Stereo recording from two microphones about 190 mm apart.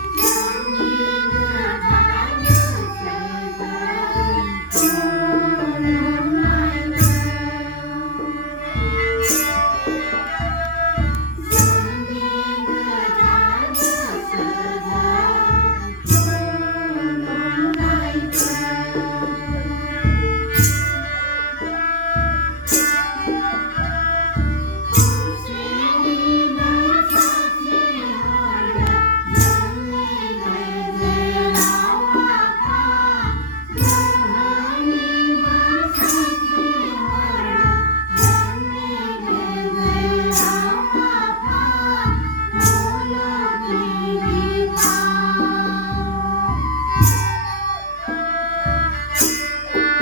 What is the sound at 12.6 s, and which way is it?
Music, 40° left (ahead or behind).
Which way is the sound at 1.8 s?
55° left (ahead or behind).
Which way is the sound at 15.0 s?
45° left (ahead or behind).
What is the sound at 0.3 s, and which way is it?
Music, 65° left (ahead or behind).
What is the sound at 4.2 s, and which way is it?
Music, 50° left (ahead or behind).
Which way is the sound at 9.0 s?
40° left (ahead or behind).